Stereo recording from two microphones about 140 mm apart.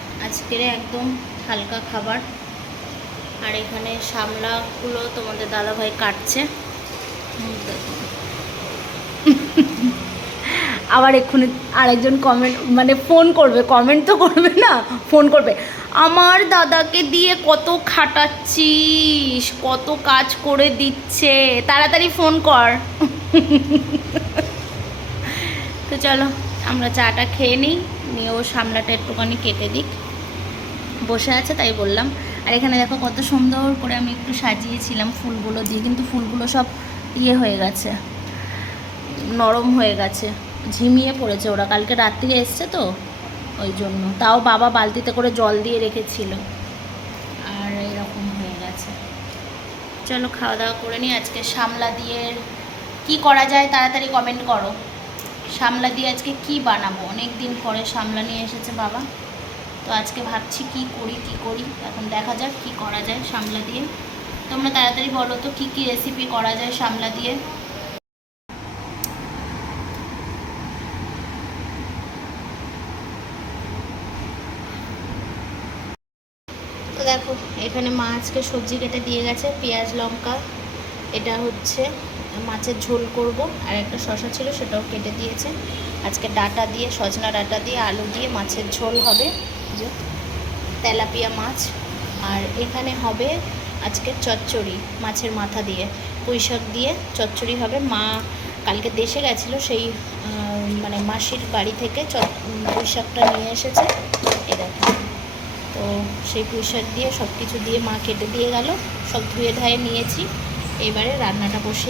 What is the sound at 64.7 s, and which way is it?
A woman's voice, 5° right (ahead or behind).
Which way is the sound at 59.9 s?
Centre (ahead or behind).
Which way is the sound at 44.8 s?
30° left (ahead or behind).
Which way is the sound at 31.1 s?
25° left (ahead or behind).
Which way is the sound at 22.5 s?
10° left (ahead or behind).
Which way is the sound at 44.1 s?
30° left (ahead or behind).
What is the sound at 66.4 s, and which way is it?
A woman's voice, 5° right (ahead or behind).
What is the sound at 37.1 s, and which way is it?
A woman's voice, 15° left (ahead or behind).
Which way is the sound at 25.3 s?
10° left (ahead or behind).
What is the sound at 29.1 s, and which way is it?
Speech, 40° left (ahead or behind).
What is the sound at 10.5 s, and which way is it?
A woman's voice, 5° left (ahead or behind).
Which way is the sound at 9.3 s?
5° left (ahead or behind).